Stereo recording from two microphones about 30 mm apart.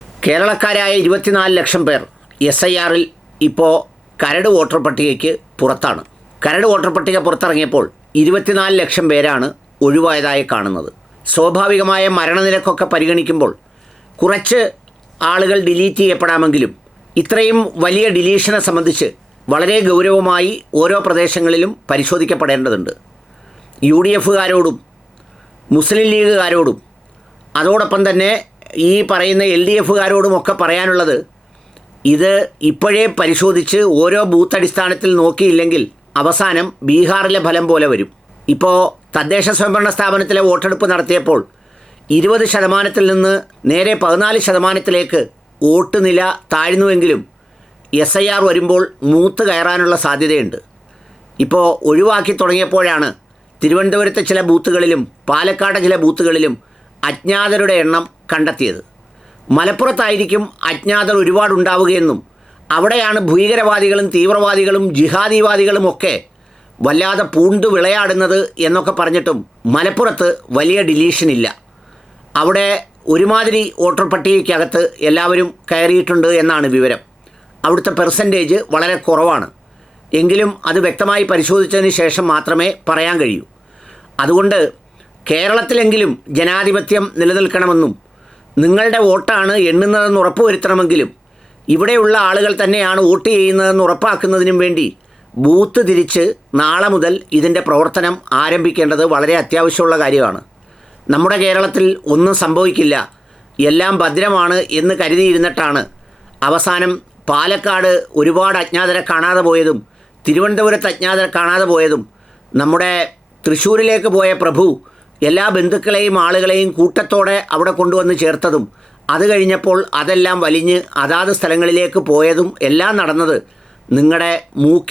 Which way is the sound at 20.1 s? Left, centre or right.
Centre.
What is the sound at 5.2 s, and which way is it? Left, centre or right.
Speech, left.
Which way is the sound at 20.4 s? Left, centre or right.
Left.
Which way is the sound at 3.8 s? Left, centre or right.
Centre.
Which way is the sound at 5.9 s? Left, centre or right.
Centre.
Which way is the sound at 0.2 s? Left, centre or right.
Centre.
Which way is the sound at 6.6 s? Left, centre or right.
Left.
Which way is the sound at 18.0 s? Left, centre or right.
Left.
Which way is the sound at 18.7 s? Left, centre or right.
Centre.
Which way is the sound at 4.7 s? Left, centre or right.
Centre.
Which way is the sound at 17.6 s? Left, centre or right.
Left.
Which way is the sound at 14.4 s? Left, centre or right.
Left.